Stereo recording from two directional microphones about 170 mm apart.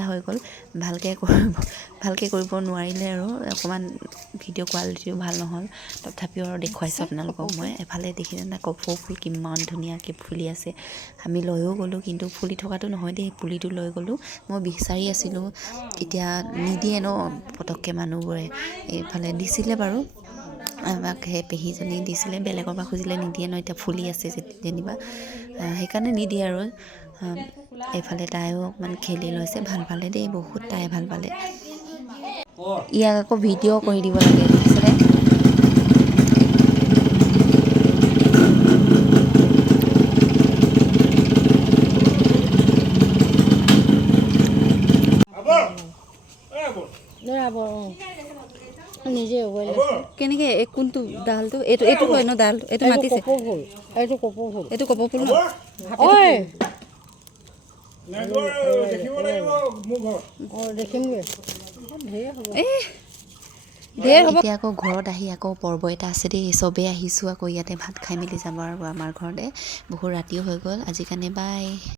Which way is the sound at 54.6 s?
65° left (ahead or behind).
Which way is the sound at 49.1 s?
25° left (ahead or behind).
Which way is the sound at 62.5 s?
70° left (ahead or behind).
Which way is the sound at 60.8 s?
50° left (ahead or behind).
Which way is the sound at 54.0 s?
40° left (ahead or behind).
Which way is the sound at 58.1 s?
40° left (ahead or behind).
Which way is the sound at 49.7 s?
70° left (ahead or behind).